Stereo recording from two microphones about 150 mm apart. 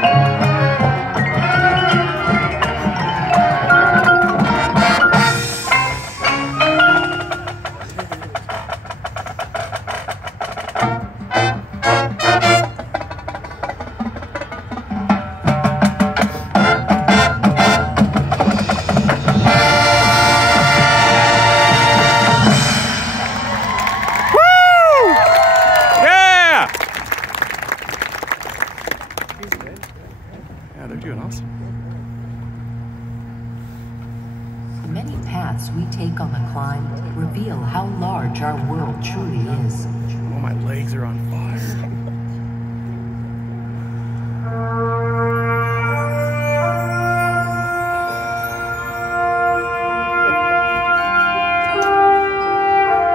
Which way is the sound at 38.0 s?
15° left (ahead or behind).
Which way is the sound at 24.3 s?
10° left (ahead or behind).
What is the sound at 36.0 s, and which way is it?
A man's voice, 15° left (ahead or behind).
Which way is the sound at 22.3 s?
20° right (ahead or behind).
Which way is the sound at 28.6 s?
45° left (ahead or behind).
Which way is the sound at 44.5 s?
10° left (ahead or behind).